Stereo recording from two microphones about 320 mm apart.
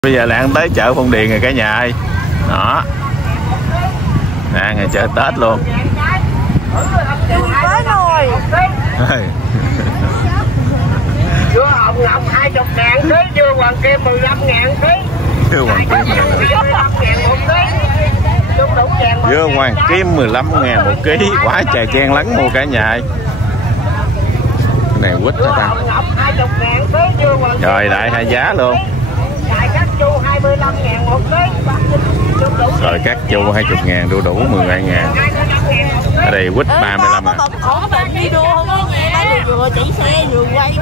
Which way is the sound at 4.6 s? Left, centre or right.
Centre.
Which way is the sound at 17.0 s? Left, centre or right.
Left.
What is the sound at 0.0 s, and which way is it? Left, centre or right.
Speech, centre.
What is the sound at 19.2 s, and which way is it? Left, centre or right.
Speech, centre.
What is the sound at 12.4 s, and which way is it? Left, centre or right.
Speech, left.